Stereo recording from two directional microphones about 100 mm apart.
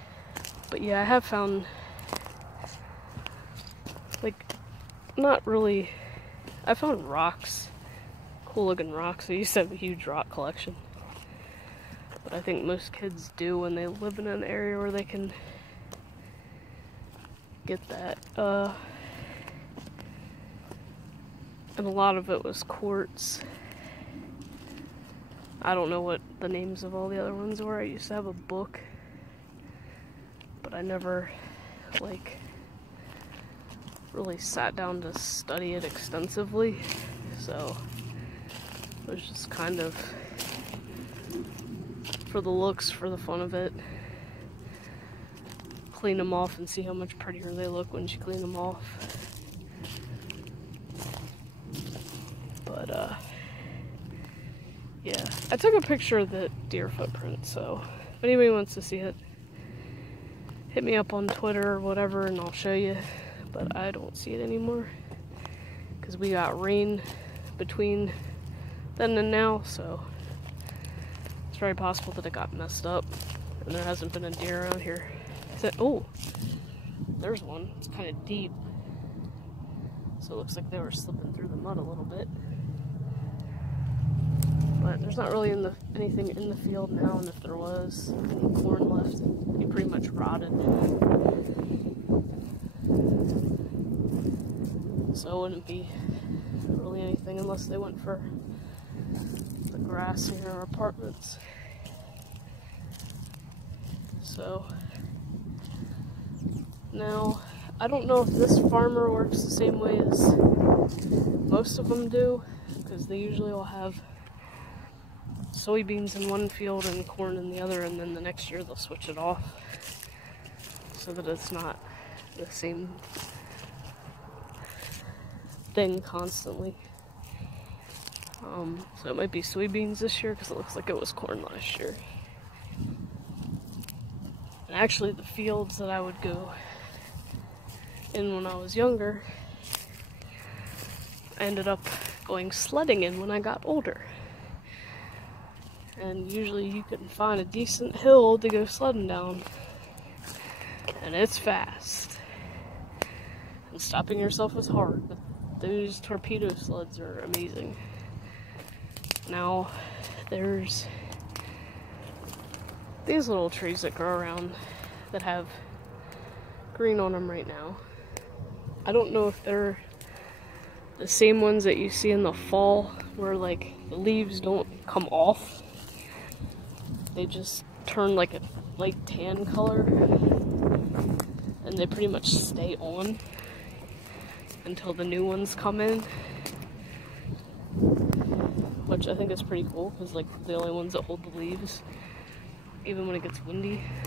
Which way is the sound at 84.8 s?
35° left (ahead or behind).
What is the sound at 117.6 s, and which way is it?
Speech, 35° left (ahead or behind).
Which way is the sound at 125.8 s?
50° left (ahead or behind).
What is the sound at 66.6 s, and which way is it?
Speech, 50° left (ahead or behind).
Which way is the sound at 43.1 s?
45° left (ahead or behind).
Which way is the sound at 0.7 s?
40° left (ahead or behind).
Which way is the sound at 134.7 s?
70° left (ahead or behind).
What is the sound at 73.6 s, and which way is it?
Speech, 35° left (ahead or behind).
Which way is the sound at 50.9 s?
35° right (ahead or behind).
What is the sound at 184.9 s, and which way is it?
A woman's voice, 65° left (ahead or behind).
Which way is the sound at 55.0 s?
35° left (ahead or behind).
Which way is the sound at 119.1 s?
35° left (ahead or behind).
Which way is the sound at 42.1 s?
40° left (ahead or behind).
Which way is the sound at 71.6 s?
55° left (ahead or behind).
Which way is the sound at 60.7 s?
55° left (ahead or behind).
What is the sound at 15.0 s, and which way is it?
Speech, 30° left (ahead or behind).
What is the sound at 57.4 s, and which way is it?
Speech, 75° left (ahead or behind).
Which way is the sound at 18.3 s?
55° left (ahead or behind).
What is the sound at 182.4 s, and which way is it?
Speech, 75° left (ahead or behind).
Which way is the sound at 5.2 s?
60° left (ahead or behind).